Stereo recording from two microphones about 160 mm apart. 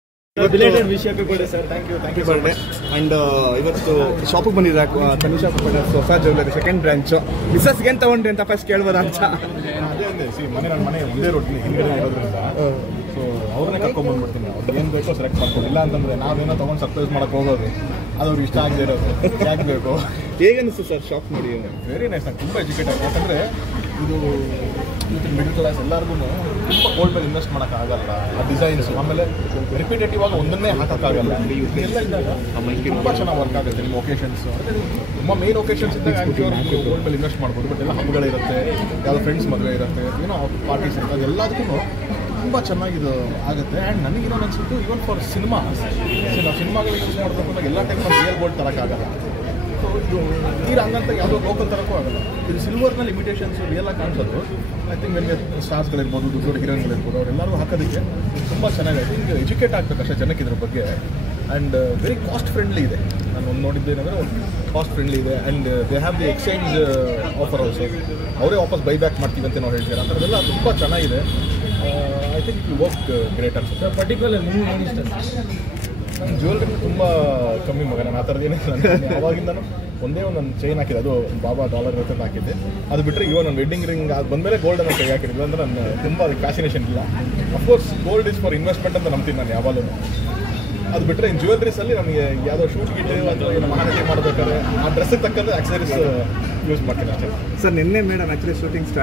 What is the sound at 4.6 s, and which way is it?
Speech, 65° right (ahead or behind).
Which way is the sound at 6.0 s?
90° right.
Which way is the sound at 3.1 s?
55° right (ahead or behind).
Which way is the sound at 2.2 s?
40° right (ahead or behind).